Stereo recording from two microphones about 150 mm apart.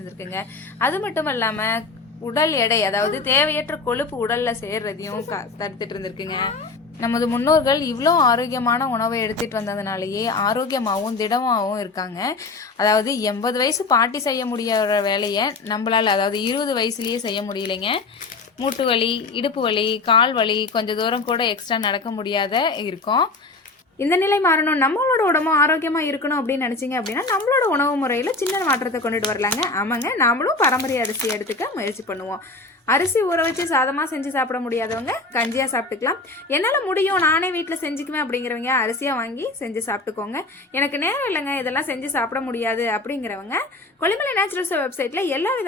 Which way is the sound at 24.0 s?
15° left (ahead or behind).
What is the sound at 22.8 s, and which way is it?
Speech, 30° left (ahead or behind).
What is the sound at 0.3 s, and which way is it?
A woman's voice, 15° left (ahead or behind).